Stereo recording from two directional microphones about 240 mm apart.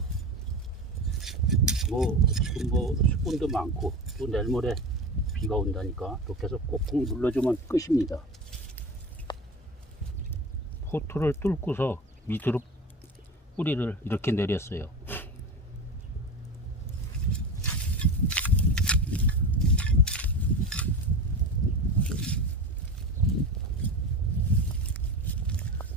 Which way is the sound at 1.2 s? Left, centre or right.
Centre.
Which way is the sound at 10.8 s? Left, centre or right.
Centre.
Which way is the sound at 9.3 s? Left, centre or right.
Centre.